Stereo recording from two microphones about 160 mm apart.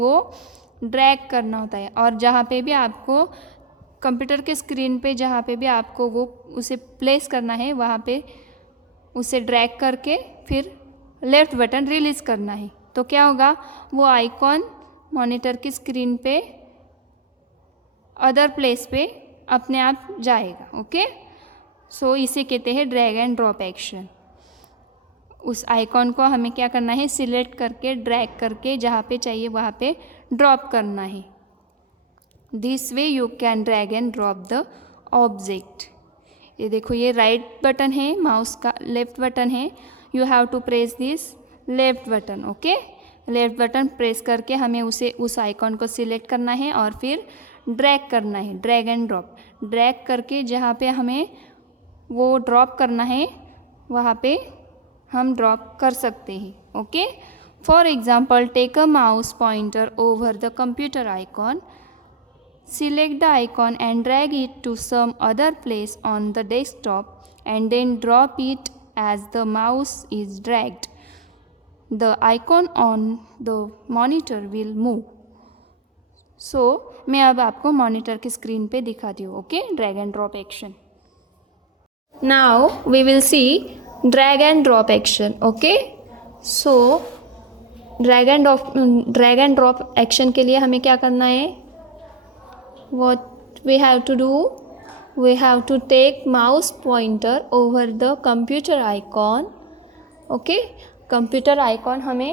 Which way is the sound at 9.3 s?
55° right (ahead or behind).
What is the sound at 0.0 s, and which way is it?
A woman's voice, 55° right (ahead or behind).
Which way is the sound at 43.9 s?
55° right (ahead or behind).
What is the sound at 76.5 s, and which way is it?
A woman's voice, 55° right (ahead or behind).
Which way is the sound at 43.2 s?
60° right (ahead or behind).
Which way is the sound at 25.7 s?
55° right (ahead or behind).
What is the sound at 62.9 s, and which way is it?
A woman's voice, 55° right (ahead or behind).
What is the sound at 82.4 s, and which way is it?
A woman's voice, 55° right (ahead or behind).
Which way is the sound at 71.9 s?
60° right (ahead or behind).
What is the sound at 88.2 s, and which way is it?
A woman's voice, 50° right (ahead or behind).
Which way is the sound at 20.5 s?
55° right (ahead or behind).